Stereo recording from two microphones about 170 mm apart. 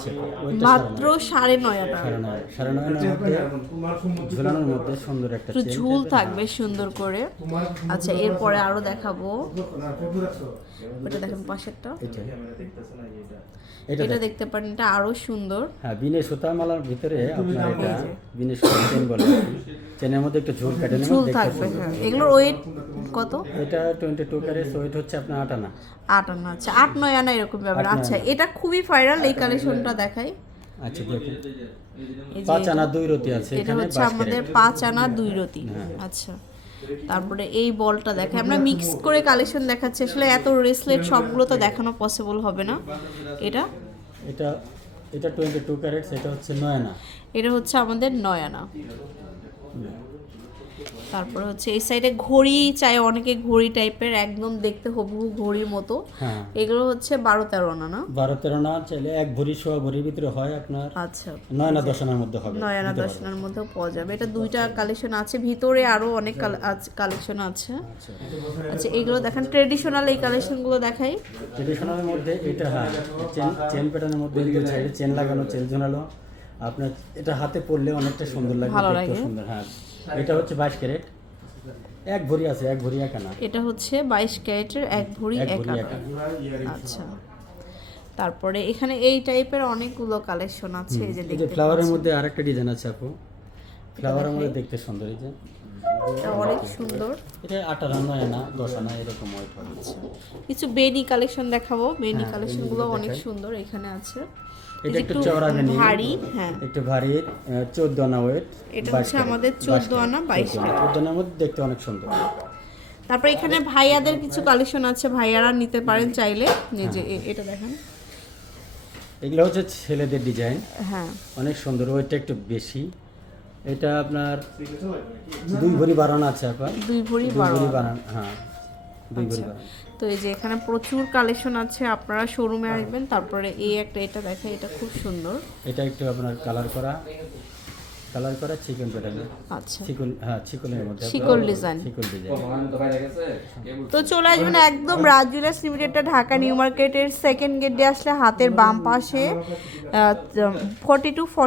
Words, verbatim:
মাত্র সাড়ে নয় আনা সাড়ে নয় আনার মধ্যে ঝুলানোর মধ্যে সুন্দর একটা ঝুল থাকবে সুন্দর করে। আচ্ছা এরপরে আরো দেখাবো, এটা দেখেন পাশেরটা, এটা দেখতে পারেন, এটা আরো সুন্দর। হ্যাঁ বিনে সুতা মালার ভিতরে আপনার এটা বিনে সুতা চেন বলে, চেনের মধ্যে একটা ঝুল প্যাটার্নের মধ্যে থাকবে। হ্যাঁ এগুলোর ওয়েট কত? এটা বাহাত্তর ক্যারেট, ওয়েট হচ্ছে আপনার আট আনা আট আনা আচ্ছা আট নয় আনা এরকম ব্যাপার। আচ্ছা এটা খুবই ভাইরাল, এই কালেকশনটা দেখাই। আচ্ছা দেখুন পাঁচ আনা দুই রতি আছে, এটা হচ্ছে আমাদের পাঁচ আনা দুই রতি। আচ্ছা তারপরে এই বলটা দেখে আমরা মিক্স করে কালেকশন দেখাচ্ছি, আসলে এত রেসলেট সবগুলো তো দেখানো পসিবল হবে না। এটা এটা এটা বাহাত্তর ক্যারেট, এটা হচ্ছে নয় আনা, এটা হচ্ছে আমাদের নয় আনা। তারপরে হচ্ছে এই সাইডে ঘড়ি চাই অনেকে, ঘড়ি টাইপের একদম দেখতে হুবহু ঘড়ির মতো, এগুলো হচ্ছে বারো তেরো আনা না বারো তেরো আনা চাইলে এক ভরি সোয়া ভরির ভিতরে হয় আপনার। আচ্ছা নয় আনা দশ আনার মধ্যে হবে, নয় আনা দশ আনার মধ্যে পাওয়া যাবে। এটা দুইটা কালেকশন আছে, ভিতরে আরো অনেক কালেকশন আছে। আচ্ছা এগুলো দেখেন ট্রেডিশনাল, এই কালেকশনগুলো দেখাই। ট্রেডিশনালের মধ্যে এটা হ্যাঁ চেন চেন প্যাটার্নের মধ্যে দুই সাইডে চেন লাগানো, চেন ঝোলানো আপনার, এটা হাতে পরলে অনেকটা সুন্দর লাগে, দেখতে সুন্দর। হ্যাঁ এটা হচ্ছে বাইশ ক্যারেট, এক ভরি আছে, এক ভরি এক আনা, এটা হচ্ছে বাইশ ক্যারেটের এক ভরি এক আনা। আচ্ছা তারপরে এখানে এই টাইপের অনেকগুলো কালেকশন আছে, এই যে দেখতে ফ্লাওয়ারের মধ্যে আরেকটা ডিজাইন আছে আপু, ফ্লাওয়ারের মধ্যে দেখতে সুন্দর, এই যে এটা অনেক সুন্দর। এটা আঠারো নয় আনা দশ আনা এরকম ওয়েট হবে। কিছু বেনি কালেকশন দেখাবো, বেনি কালেকশনগুলো অনেক সুন্দর এখানে আছে। এটা একটু চওড়া বেনি, ভারী, হ্যাঁ একটু ভারী, চৌদ্দ আনা ওয়েট, এটা হচ্ছে আমাদের চৌদ্দ আনা বাইশ চৌদ্দ আনার মধ্যে দেখতে অনেক সুন্দর। তারপর এখানে ভাইয়াদের কিছু কালেকশন আছে, ভাইয়ারা নিতে পারেন চাইলে। এই যে এটা দেখেন, এগুলো হচ্ছে ছেলেদের ডিজাইন, হ্যাঁ অনেক সুন্দর, ওয়েটটা একটু বেশি। এটা আপনার দুই ভরি বারো আনা আছে আপনার, দুই ভরি বারো আনা, হ্যাঁ দুই ভরি বারো। তো এই যে এখানে প্রচুর কালেকশন আছে, আপনারা শোরুমে আসবেন। তারপরে এই একটা এটা দেখে, এটা খুব সুন্দর, এটা একটু আপনার কালার করা কালার করা চিকন প্যাটার্ন। আচ্ছা চিকন, হ্যাঁ চিকনের মধ্যে চিকন ডিজাইন, চিকন ডিজাইন। তো চলে আসবেন একদম রাজ জুয়েলার্স লিমিটেডটা ঢাকা নিউ মার্কেটের সেকেন্ড গেট দিয়ে আসলে হাতের বাম পাশে ফর্টি টু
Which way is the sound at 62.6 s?
15° left (ahead or behind).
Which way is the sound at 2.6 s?
10° right (ahead or behind).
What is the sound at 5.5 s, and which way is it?
A woman's voice, 35° left (ahead or behind).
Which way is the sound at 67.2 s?
30° left (ahead or behind).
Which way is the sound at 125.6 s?
20° right (ahead or behind).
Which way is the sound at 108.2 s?
20° right (ahead or behind).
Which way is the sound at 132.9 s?
30° left (ahead or behind).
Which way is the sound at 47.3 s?
40° left (ahead or behind).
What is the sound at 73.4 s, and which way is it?
A woman's voice, 10° left (ahead or behind).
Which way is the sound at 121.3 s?
Centre (ahead or behind).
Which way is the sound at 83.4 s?
30° left (ahead or behind).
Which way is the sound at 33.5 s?
25° left (ahead or behind).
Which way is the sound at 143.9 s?
45° left (ahead or behind).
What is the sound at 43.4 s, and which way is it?
A woman's voice, 35° left (ahead or behind).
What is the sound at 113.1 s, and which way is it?
A woman's voice, 40° left (ahead or behind).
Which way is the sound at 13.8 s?
20° left (ahead or behind).